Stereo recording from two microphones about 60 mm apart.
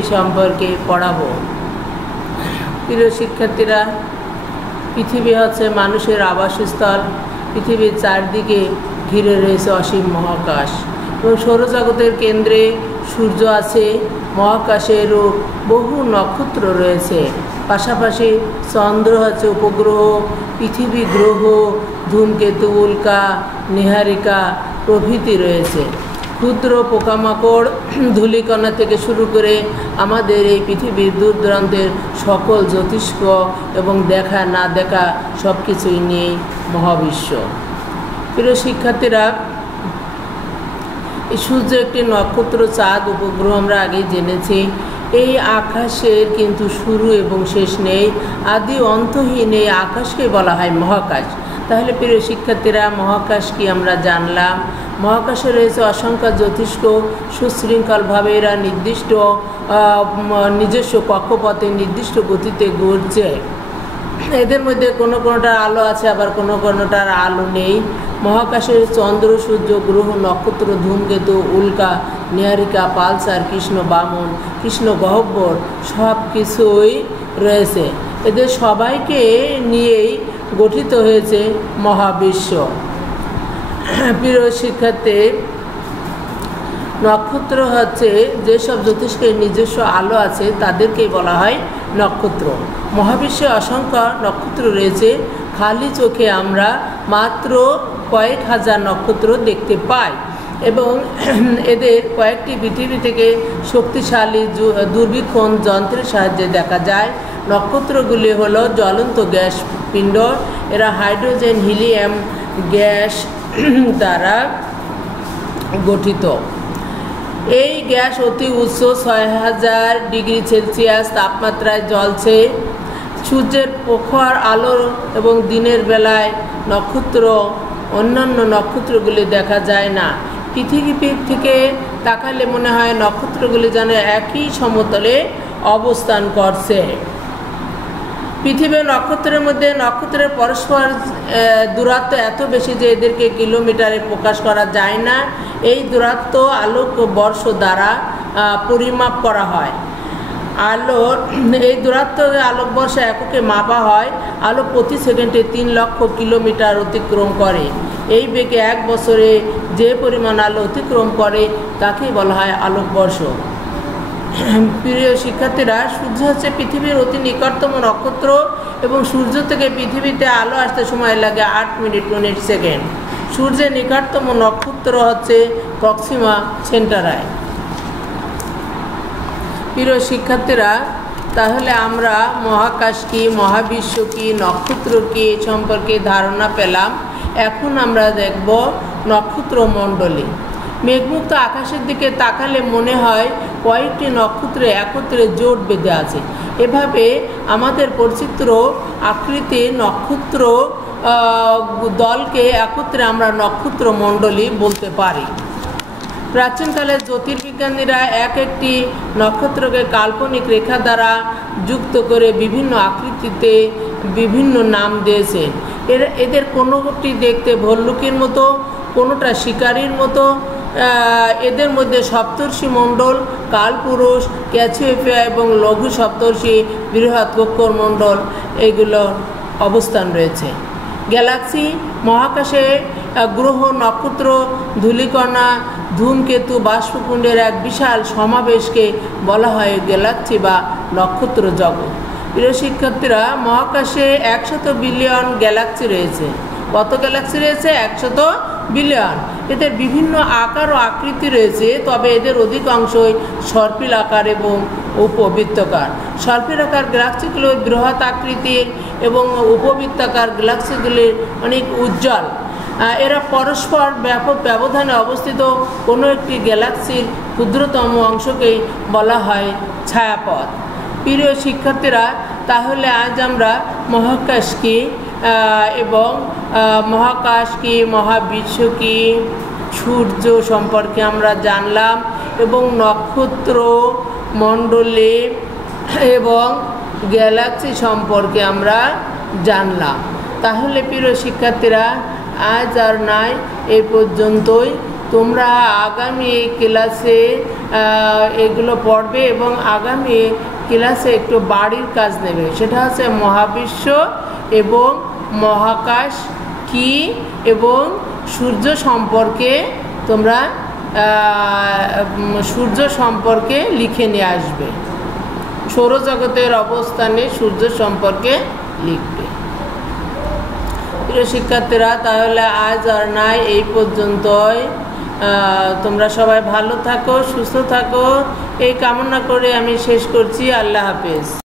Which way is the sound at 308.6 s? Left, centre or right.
Centre.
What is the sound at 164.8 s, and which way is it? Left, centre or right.
Speech, centre.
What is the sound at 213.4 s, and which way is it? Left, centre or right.
Speech, centre.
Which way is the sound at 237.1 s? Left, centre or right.
Centre.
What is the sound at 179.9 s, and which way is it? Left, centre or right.
Speech, centre.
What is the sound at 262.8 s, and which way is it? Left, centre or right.
A woman's voice, centre.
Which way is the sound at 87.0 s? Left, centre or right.
Centre.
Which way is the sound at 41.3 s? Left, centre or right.
Centre.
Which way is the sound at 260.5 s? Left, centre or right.
Centre.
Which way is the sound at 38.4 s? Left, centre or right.
Centre.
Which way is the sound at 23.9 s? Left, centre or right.
Centre.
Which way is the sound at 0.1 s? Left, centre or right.
Centre.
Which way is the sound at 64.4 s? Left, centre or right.
Centre.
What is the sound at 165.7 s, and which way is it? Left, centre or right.
Speech, centre.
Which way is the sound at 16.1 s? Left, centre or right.
Centre.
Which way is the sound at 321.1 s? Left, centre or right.
Centre.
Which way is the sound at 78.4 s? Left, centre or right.
Centre.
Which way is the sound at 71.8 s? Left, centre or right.
Centre.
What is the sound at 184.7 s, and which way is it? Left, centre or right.
Speech, centre.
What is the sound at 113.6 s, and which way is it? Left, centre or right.
Speech, centre.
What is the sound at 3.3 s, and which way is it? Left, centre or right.
Speech, centre.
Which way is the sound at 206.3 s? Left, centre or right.
Centre.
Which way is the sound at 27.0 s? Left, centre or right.
Centre.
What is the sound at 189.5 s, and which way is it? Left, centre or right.
A woman's voice, centre.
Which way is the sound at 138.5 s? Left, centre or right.
Centre.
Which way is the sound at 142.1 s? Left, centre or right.
Centre.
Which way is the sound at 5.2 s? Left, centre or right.
Centre.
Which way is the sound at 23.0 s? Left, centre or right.
Centre.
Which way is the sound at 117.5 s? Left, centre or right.
Centre.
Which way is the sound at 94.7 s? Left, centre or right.
Centre.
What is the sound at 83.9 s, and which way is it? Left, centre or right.
Speech, centre.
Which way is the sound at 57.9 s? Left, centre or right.
Centre.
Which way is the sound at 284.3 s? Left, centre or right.
Centre.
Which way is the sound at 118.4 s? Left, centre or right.
Centre.